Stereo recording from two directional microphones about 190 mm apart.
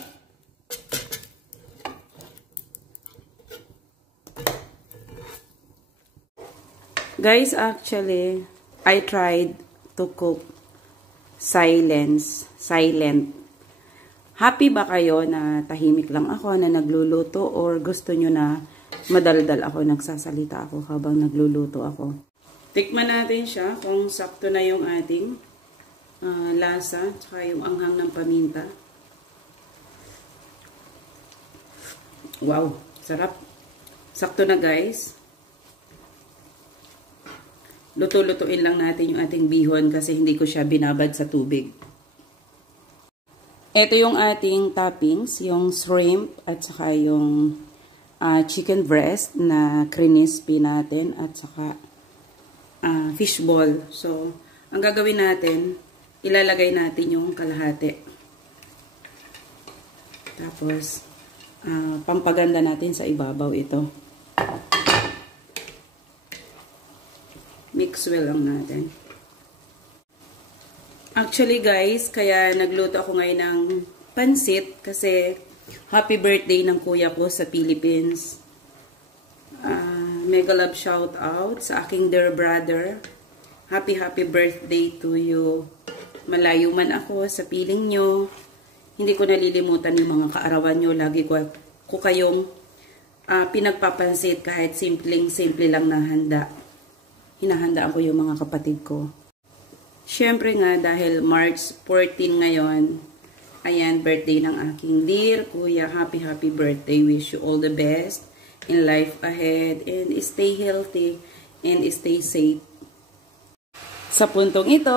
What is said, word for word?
Guys, actually, I tried to cook silence, silent. Happy ba kayo na tahimik lang ako na nagluluto or gusto nyo na madaldal ako, nagsasalita ako habang nagluluto ako? Tikman natin siya kung sakto na yung ating uh, lasa tsaka yung anghang ng paminta. Wow, sarap. Sakto na guys. Luto-lutuin lang natin yung ating bihon kasi hindi ko siya binabad sa tubig. Ito yung ating toppings, yung shrimp at saka yung uh, chicken breast na crispy natin at saka uh, fish ball. So, ang gagawin natin, ilalagay natin yung kalahati. Tapos, uh, pampaganda natin sa ibabaw ito. Mix well lang natin. Actually guys, kaya nagluto ako ngayon ng pansit kasi happy birthday ng kuya ko sa Philippines. Uh, mega love shout out sa aking dear brother. Happy happy birthday to you. Malayo man ako sa piling nyo. Hindi ko nalilimutan yung mga kaarawan nyo. Lagi ko, ko kayong uh, pinagpapansit kahit simpleng-simple lang na handa. Hinahandaan ko yung mga kapatid ko. Siyempre nga, dahil March fourteen ngayon, ayan, birthday ng aking dear kuya. Happy, happy birthday. Wish you all the best in life ahead. And stay healthy and stay safe. Sa puntong ito,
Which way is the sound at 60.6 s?
90° left.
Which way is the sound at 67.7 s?
70° left (ahead or behind).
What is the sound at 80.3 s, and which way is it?
A woman's voice, 75° left (ahead or behind).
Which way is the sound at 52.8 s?
45° left (ahead or behind).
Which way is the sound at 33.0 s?
65° left (ahead or behind).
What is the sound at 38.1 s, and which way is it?
Speech, 70° left (ahead or behind).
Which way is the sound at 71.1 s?
60° left (ahead or behind).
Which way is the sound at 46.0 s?
25° left (ahead or behind).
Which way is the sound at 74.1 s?
50° left (ahead or behind).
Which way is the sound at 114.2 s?
25° left (ahead or behind).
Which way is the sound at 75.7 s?
45° left (ahead or behind).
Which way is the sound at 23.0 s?
80° left.